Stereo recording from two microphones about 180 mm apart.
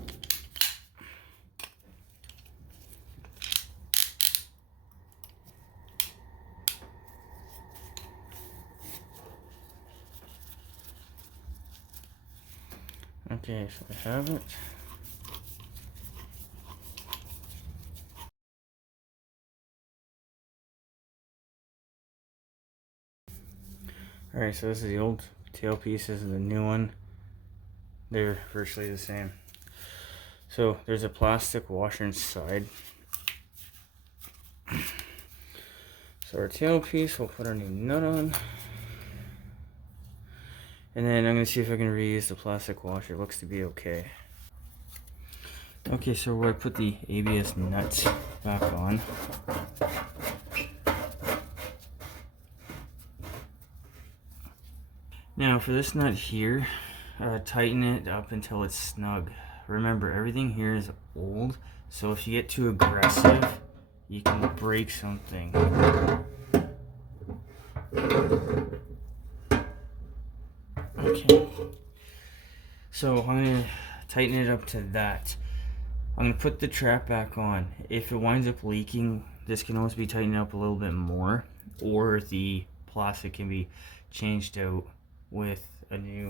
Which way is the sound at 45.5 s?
50° left (ahead or behind).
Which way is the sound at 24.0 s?
20° right (ahead or behind).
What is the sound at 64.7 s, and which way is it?
Speech, 45° left (ahead or behind).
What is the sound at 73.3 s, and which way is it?
Speech, 45° left (ahead or behind).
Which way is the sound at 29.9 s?
30° right (ahead or behind).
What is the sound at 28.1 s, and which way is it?
Speech, 25° right (ahead or behind).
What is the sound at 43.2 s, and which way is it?
Speech, 40° right (ahead or behind).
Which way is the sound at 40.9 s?
20° right (ahead or behind).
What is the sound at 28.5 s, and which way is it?
Speech, 50° right (ahead or behind).